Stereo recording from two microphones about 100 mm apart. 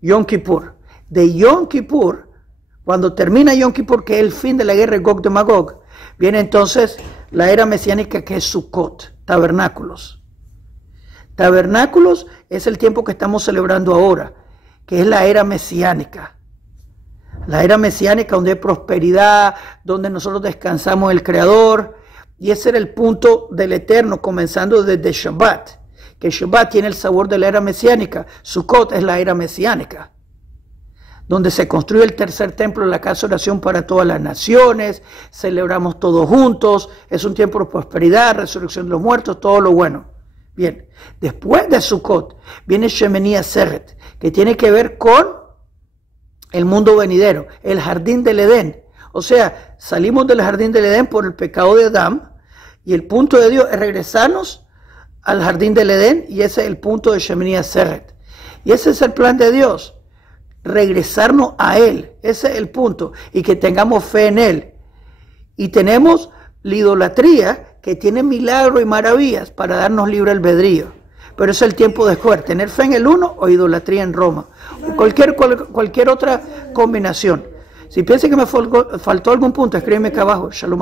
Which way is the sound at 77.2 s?
25° right (ahead or behind).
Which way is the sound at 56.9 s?
5° right (ahead or behind).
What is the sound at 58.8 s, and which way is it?
A woman's voice, 5° right (ahead or behind).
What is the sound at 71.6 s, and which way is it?
Speech, 40° right (ahead or behind).